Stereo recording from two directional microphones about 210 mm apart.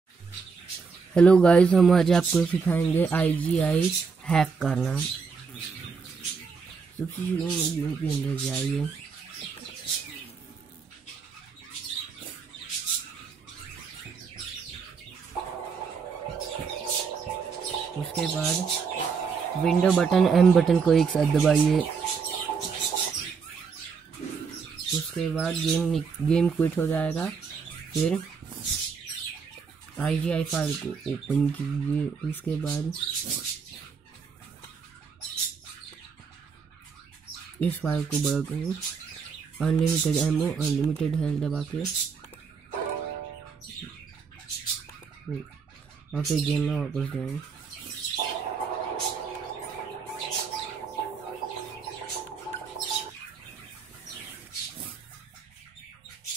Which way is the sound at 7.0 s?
10° left (ahead or behind).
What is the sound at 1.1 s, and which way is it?
Speech, 5° left (ahead or behind).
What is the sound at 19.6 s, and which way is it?
Speech, 5° left (ahead or behind).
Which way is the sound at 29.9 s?
5° left (ahead or behind).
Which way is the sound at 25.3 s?
5° left (ahead or behind).